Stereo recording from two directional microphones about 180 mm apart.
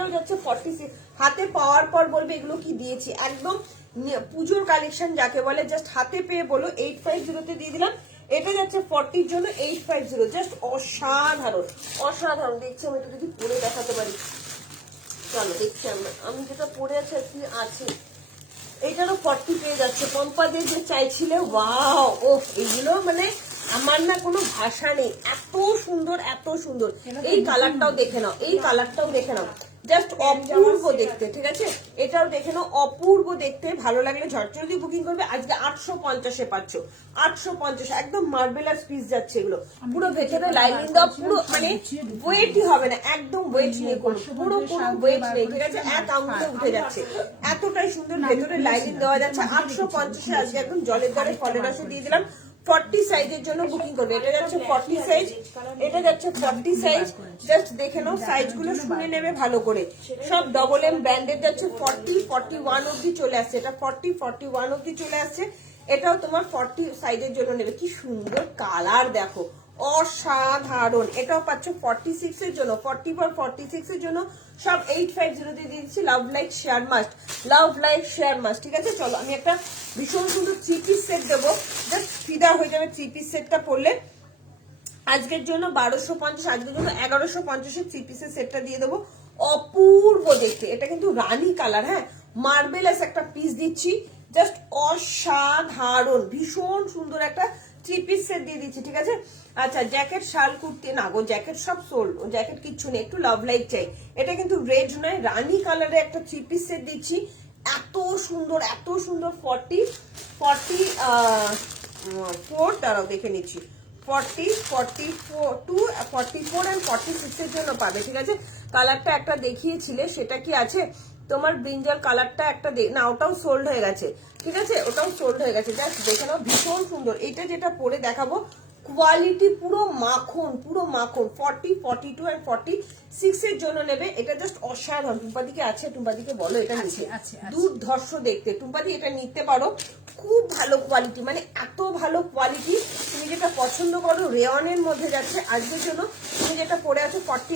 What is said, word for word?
যাচ্ছে forty six, হাতে পাওয়ার পর বলবে এগুলো কি দিয়েছি। একদম পুজোর কালেকশন যাকে বলে, জাস্ট হাতে পেয়ে বলো এইট ফাইভ জিরোতে দিয়ে দিলাম। এটা যাচ্ছে ফর্টির জন্য এইট ফাইভ জিরো, জাস্ট অসাধারণ অসাধারণ। দেখছি আমি একটু যদি পরে দেখাতে পারি, চলো দেখছি আমরা। আমি যেটা পরে আছে কি আছে, এইটারও ফর্টি পেয়ে যাচ্ছে। পম্পাদের যে চাইছিলে, ওয়াও, ও এইগুলো মানে আমার না কোনো ভাষা নেই, এত সুন্দর এত সুন্দর। এই কালারটাও দেখে নাও, এই কালারটাও দেখে নাও, জাস্ট অপূর্ব দেখতে, ঠিক আছে? এটাও দেখে নাও, অপূর্ব দেখতে। ভালো লাগলে ঝটঝট দিয়ে বুকিং করবে। আজকে আটশো পঞ্চাশে পাচ্ছ, আটশো পঞ্চাশ, একদম মার্বেলার পিস যাচ্ছে এগুলো। পুরো ভেতরে লাইনিং দাও, পুরো মানে ওয়েটই হবে না, একদম ওয়েট নেই, পুরো পুরো ওয়েট নেই, ঠিক আছে? এক আঙুলে উঠে যাচ্ছে, এতটাই সুন্দর ভেতরে লাইনিং দেওয়া যাচ্ছে। আটশো পঞ্চাশে আজকে একদম জলের দ্বারে ফলের রসে দিয়ে দিলাম। ফর্টি সাইজের জন্য বুকিং করবে। এটা যাচ্ছে ফর্টি সাইজ, এটা যাচ্ছে ফর্টি সাইজ, জাস্ট দেখে নাও, সাইজ গুলো শুনে নেবে ভালো করে। সব ডবল এম ব্র্যান্ডের যাচ্ছে। ফর্টি ফর্টি ওয়ান অব্দি চলে আসছে, এটা ফর্টি ফর্টি ওয়ান অব্দি চলে আসছে। এটাও তোমার ফর্টি সাইজের জন্য নেবে। কি সুন্দর কালার দেখো, অসাধারণ। এটাও পাচ্ছ ফর্টি সিক্স এর জন্য, ফর্টি ফোর ফর্টি সিক্স এর জন্য সব এইট ফাইভ জিরো দিয়ে দিচ্ছি। Love like share must, love like share must, ঠিক আছে? চলো আমি একটা ভীষণ সুন্দর থ্রি পিস সেট দেবো, জাস্ট ফিদা হয়ে যাবে থ্রি পিস সেটটা পড়লে। আজকের জন্য বারোশো পঞ্চাশ, আজকের জন্য এগারোশো পঞ্চাশের থ্রি পিসের সেটটা দিয়ে দেবো। অপূর্ব দেখতে, এটা কিন্তু রানী কালার, হ্যাঁ, মার্বেলাস একটা পিস দিচ্ছি, জাস্ট অসাধারণ, ভীষণ সুন্দর একটা থ্রি পিস সেট দিয়ে দিচ্ছি, ঠিক আছে? আচ্ছা, জ্যাকেট শাল কুর্তি না গো, জ্যাকেট সব সোল্ড, জ্যাকেট কিচ্ছু নেই, একটু লাভ লাইট চাই। এটা কিন্তু রেড নয়, রানী কালারে একটা থ্রি পিস সেট দিচ্ছি, এত সুন্দর এত সুন্দর। ফর্টি ফর্টি ফোর, দাঁড়াও দেখে নিচ্ছি, forty forty four two forty four and forty six এর জন্য পাবে, ঠিক আছে? কালারটা একটা দেখিয়েছিলে, সেটা কি আছে তোমার? ব্রিঞ্জাল কালারটা একটা না, ওটাও সোল্ড হয়ে গেছে, ঠিক আছে? ওটাও সোল্ড হয়ে গেছে, জাস্ট দেখে নাও, ভীষণ সুন্দর। এটা যেটা পরে দেখাবো, কোয়ালিটি পুরো মাখন, পুরো মাখন। Forty forty two and forty six এর জন্য নেবে। এটা জাস্ট অসাধারণ। টুম্পাদিকে আছে, টুম্পাদিকে বলো এটা নিচে, দুর্ধর্ষ দেখতে। টুম্পাদি এটা নিতে পারো, খুব ভালো কোয়ালিটি, মানে এত ভালো কোয়ালিটি। তুমি যেটা পছন্দ করো রেয়নের মধ্যে যাচ্ছে। আজকের জন্য তুমি যেটা পরে আছো ফর্টি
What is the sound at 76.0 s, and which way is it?
A woman's voice, 15° right (ahead or behind).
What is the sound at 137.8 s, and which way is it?
A woman's voice, 15° right (ahead or behind).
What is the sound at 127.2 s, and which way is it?
A woman's voice, 15° right (ahead or behind).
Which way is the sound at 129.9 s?
20° right (ahead or behind).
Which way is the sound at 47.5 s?
15° right (ahead or behind).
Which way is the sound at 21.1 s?
10° right (ahead or behind).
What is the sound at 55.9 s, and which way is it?
A woman's voice, 15° right (ahead or behind).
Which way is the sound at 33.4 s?
15° right (ahead or behind).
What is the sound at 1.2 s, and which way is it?
A woman's voice, 20° right (ahead or behind).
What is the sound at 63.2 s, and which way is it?
A woman's voice, 20° right (ahead or behind).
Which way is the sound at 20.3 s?
15° right (ahead or behind).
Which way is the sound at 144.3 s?
15° right (ahead or behind).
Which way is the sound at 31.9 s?
20° right (ahead or behind).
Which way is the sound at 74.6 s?
15° right (ahead or behind).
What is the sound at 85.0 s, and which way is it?
A woman's voice, 15° right (ahead or behind).